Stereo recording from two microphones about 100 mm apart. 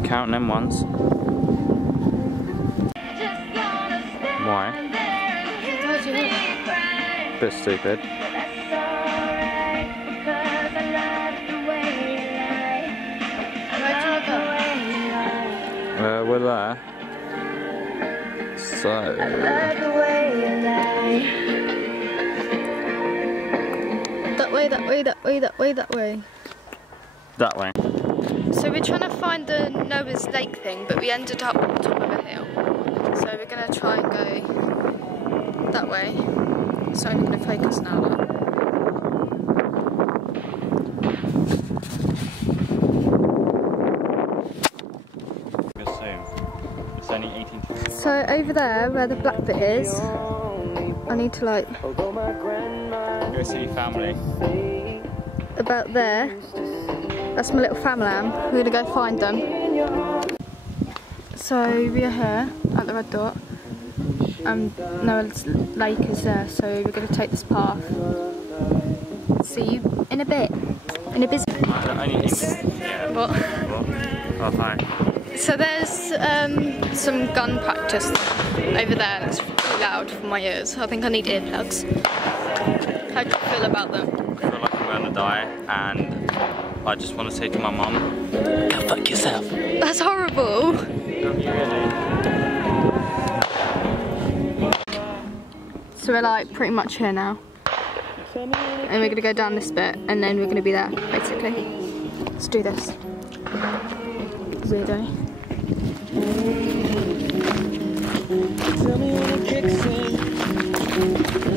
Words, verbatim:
Counting them ones. Why? Bit stupid. Uh, we're there. So. That way, that way, that way, that way, that way. That way. So we're trying to find the Noah's Lake thing, but we ended up on top of a hill. So we're going to try and go that way. So I'm going to focus now. It's only eighteen. So over there, where the black bit is, I need to like go see family. About there. That's my little family lamb. We're gonna go find them. So we are here at the red dot, and Noah's Lake is there. So we're gonna take this path. See you in a bit. In a bit. Yeah. What? What? Oh hi. So there's um, some gun practice over there. That's really loud for my ears. I think I need earplugs. How do you feel about them? I feel like I'm going to die, and I just want to say to my mum, go fuck yourself. That's horrible. Really? So we're like pretty much here now. And we're going to go down this bit, and then we're going to be there, basically. Let's do this. Weirdo. Tell me when it kicks in.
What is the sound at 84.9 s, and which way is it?
Speech, 5° left (ahead or behind).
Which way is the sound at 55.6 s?
20° left (ahead or behind).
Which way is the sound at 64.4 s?
20° left (ahead or behind).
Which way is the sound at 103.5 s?
30° right (ahead or behind).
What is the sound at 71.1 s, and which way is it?
Speech, 25° left (ahead or behind).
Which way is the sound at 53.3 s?
25° right (ahead or behind).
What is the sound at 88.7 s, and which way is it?
Speech, 15° left (ahead or behind).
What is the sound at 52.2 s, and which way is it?
Music, 30° right (ahead or behind).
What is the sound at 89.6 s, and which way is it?
Music, 10° right (ahead or behind).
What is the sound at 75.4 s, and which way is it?
A woman's voice, centre (ahead or behind).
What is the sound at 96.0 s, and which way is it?
Speech, 15° left (ahead or behind).